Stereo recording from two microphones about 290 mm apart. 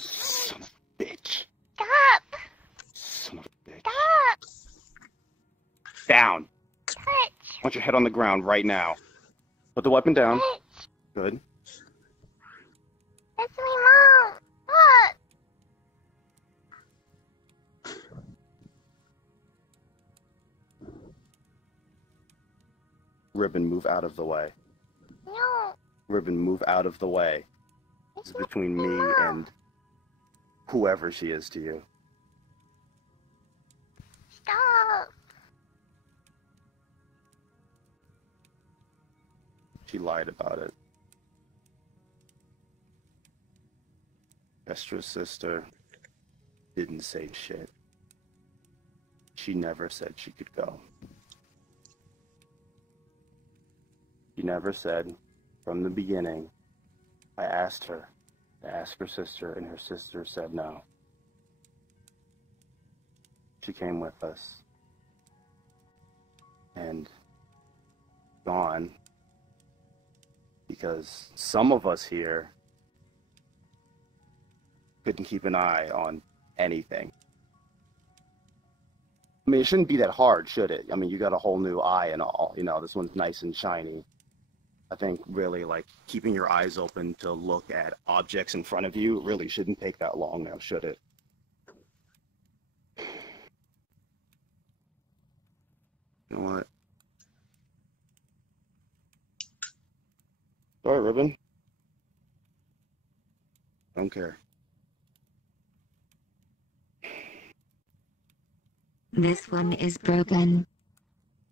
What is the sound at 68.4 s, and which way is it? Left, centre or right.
Music, centre.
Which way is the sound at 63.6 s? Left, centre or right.
Centre.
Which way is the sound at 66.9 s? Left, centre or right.
Centre.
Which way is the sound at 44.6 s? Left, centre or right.
Right.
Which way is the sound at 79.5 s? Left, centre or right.
Centre.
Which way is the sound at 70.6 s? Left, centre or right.
Centre.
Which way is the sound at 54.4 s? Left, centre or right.
Centre.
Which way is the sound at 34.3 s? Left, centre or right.
Left.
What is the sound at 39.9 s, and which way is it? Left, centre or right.
Speech, right.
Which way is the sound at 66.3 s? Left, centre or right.
Centre.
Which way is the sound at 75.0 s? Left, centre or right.
Centre.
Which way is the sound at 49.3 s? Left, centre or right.
Right.